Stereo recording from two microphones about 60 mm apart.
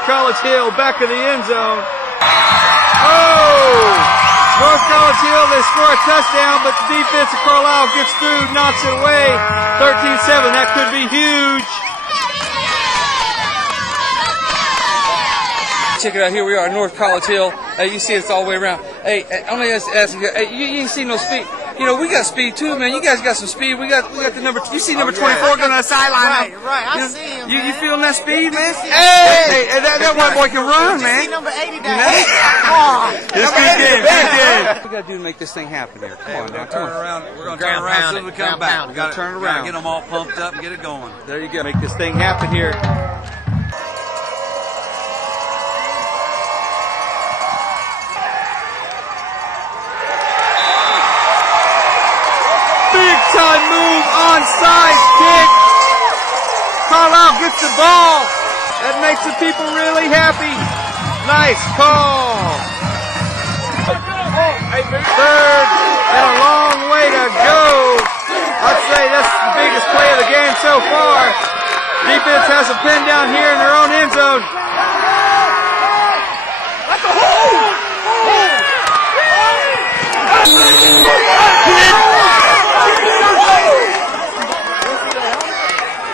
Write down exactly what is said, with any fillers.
College Hill back in the end zone. Oh! North College Hill, they score a touchdown, but the defense of Carlisle gets through, knocks it away. thirteen seven, that could be huge. Check it out, here we are at North College Hill. Hey, you see it's all the way around. Hey, I'm going to ask you, hey, you, you ain't seen no speed. You know, we got speed too, man. You guys got some speed. We got we got the number. You see number twenty-four going on the sideline. Right, right. I you, see him, you, you feeling that speed, man? Hey, hey, that, that white boy can run, man. See number eighty down. This good game, good game. What we got to do to make this thing happen here? Come on, now. Turn around. We're going to turn around so we come back. We got to turn around. Get them all pumped up and get it going. There you go. Make this thing happen here. Big-time move, onside kick. Carlisle gets the ball. That makes the people really happy. Nice call. Third, and a long way to go. I'd say that's the biggest play of the game so far. Defense has a pin down here in their own end zone. That's a hold. Hold.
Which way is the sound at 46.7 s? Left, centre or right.
Right.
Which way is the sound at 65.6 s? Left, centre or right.
Right.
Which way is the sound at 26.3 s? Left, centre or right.
Centre.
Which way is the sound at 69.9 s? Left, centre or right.
Left.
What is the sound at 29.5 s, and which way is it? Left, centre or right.
Speech, left.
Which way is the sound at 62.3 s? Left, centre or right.
Centre.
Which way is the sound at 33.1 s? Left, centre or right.
Left.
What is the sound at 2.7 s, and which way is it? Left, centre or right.
Speech, left.